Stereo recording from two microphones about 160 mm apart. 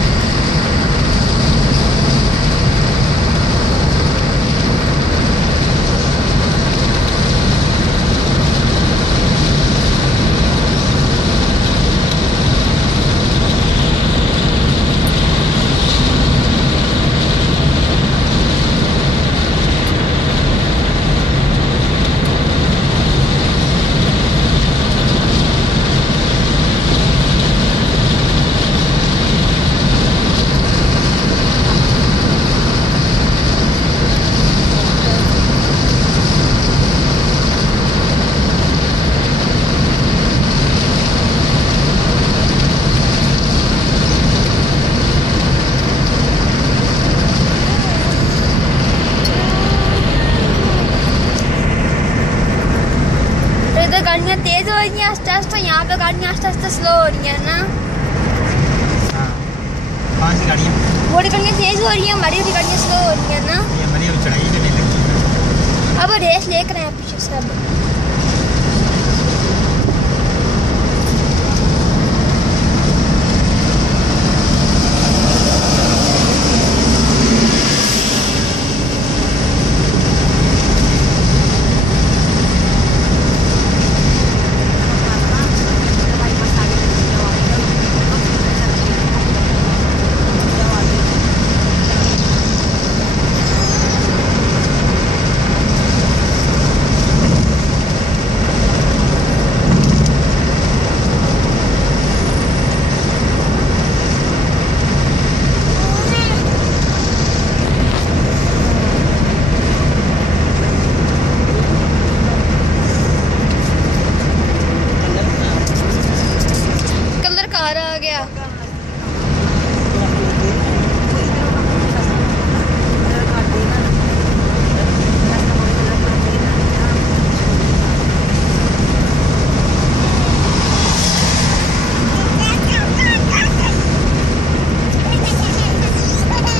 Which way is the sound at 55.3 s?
30° right (ahead or behind).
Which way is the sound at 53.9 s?
30° right (ahead or behind).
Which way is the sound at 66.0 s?
15° right (ahead or behind).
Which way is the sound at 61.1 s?
Centre (ahead or behind).